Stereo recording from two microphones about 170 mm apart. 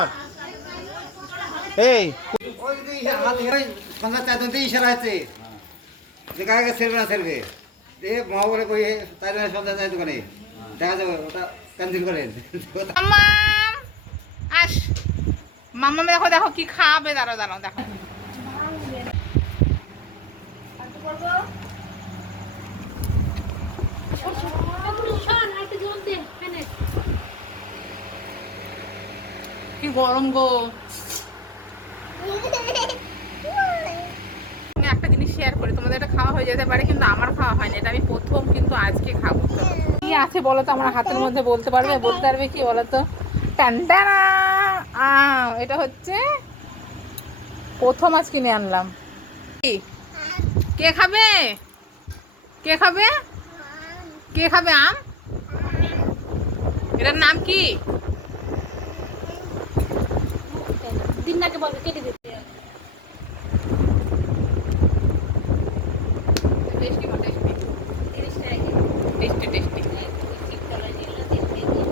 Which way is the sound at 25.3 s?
35° left (ahead or behind).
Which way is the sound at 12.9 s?
Centre (ahead or behind).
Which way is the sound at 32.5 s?
10° left (ahead or behind).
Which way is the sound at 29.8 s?
15° left (ahead or behind).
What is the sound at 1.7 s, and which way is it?
Speech, 35° left (ahead or behind).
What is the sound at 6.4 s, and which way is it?
A man's voice, 70° right (ahead or behind).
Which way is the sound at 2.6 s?
40° right (ahead or behind).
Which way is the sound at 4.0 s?
75° right (ahead or behind).